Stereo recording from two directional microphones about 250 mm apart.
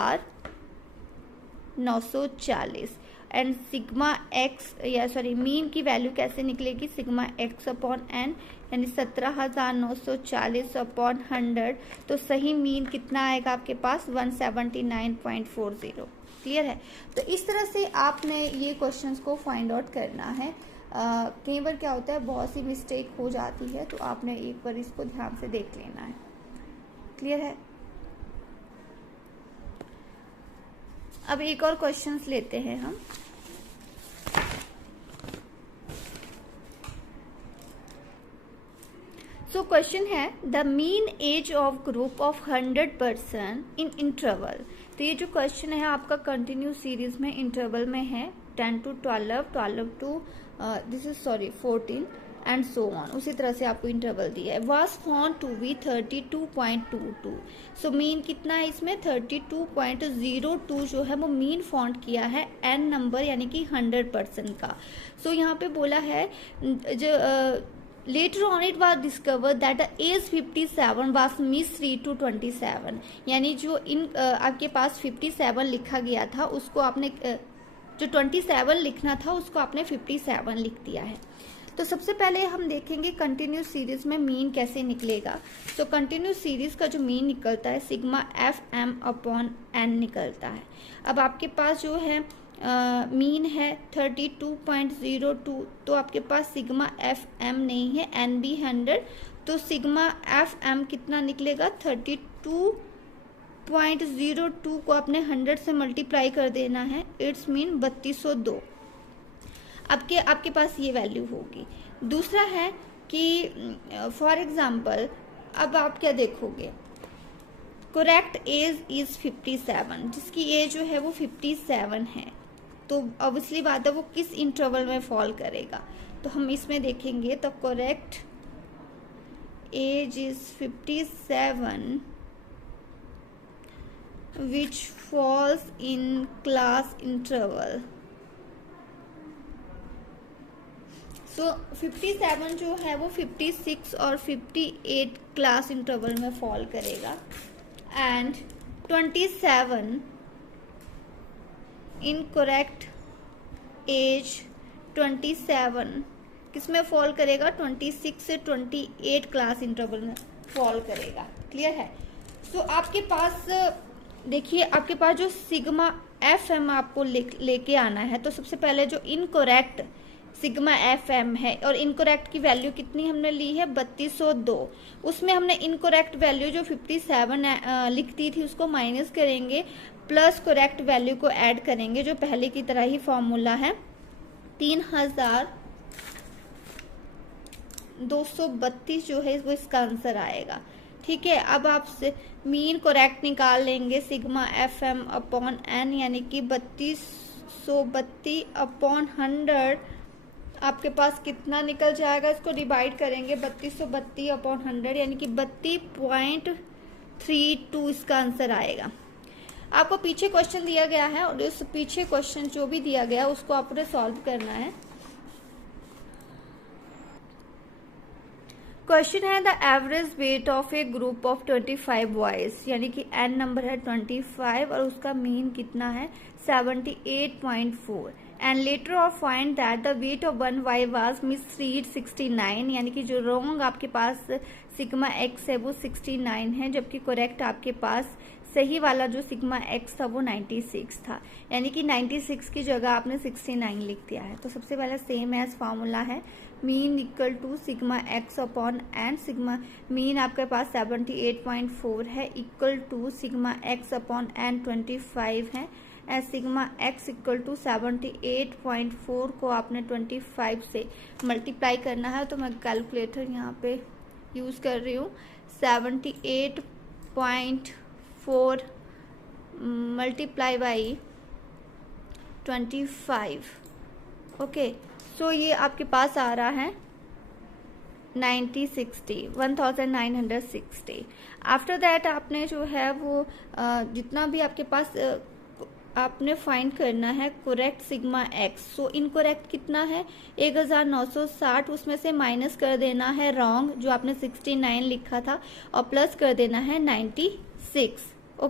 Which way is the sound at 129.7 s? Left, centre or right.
Left.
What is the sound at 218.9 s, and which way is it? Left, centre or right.
A woman's voice, centre.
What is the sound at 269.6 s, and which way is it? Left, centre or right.
A woman's voice, centre.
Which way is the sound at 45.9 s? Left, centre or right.
Centre.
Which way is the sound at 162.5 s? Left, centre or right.
Left.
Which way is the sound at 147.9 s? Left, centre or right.
Left.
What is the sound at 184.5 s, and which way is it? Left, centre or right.
A woman's voice, left.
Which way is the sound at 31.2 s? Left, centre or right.
Centre.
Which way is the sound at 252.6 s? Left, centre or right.
Centre.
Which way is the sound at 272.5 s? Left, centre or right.
Centre.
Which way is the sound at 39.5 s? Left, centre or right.
Centre.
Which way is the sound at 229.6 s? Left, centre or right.
Centre.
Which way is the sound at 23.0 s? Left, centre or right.
Centre.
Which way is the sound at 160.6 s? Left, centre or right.
Left.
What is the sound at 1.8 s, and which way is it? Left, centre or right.
A woman's voice, centre.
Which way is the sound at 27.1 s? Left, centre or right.
Centre.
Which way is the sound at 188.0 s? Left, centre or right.
Left.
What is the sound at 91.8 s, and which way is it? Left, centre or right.
A woman's voice, left.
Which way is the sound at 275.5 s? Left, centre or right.
Centre.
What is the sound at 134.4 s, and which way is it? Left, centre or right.
A woman's voice, left.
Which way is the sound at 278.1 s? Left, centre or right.
Centre.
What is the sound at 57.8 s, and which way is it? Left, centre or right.
A woman's voice, left.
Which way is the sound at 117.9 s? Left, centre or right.
Left.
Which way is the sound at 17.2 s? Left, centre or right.
Centre.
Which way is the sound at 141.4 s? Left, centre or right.
Left.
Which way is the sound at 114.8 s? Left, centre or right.
Left.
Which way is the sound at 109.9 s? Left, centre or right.
Left.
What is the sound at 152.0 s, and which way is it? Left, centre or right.
A woman's voice, left.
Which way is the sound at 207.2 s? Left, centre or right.
Left.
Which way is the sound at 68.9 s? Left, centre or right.
Centre.